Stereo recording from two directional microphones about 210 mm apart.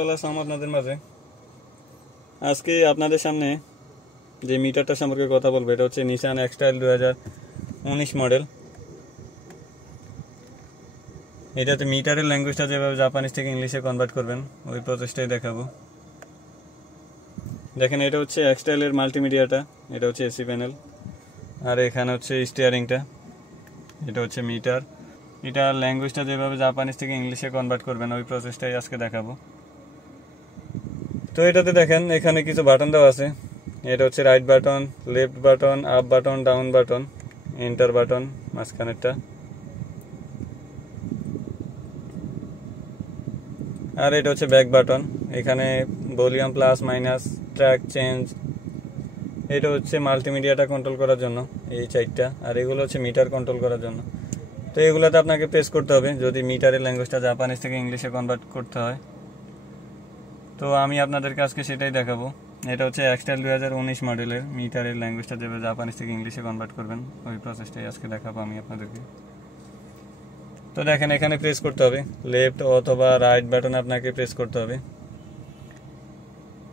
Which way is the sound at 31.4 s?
15° left (ahead or behind).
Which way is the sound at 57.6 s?
10° left (ahead or behind).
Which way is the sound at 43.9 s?
10° left (ahead or behind).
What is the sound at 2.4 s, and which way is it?
Speech, 30° left (ahead or behind).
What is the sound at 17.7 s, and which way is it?
Speech, 25° left (ahead or behind).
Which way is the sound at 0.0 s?
40° left (ahead or behind).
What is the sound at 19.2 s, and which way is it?
Speech, 25° left (ahead or behind).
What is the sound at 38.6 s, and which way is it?
Speech, 15° left (ahead or behind).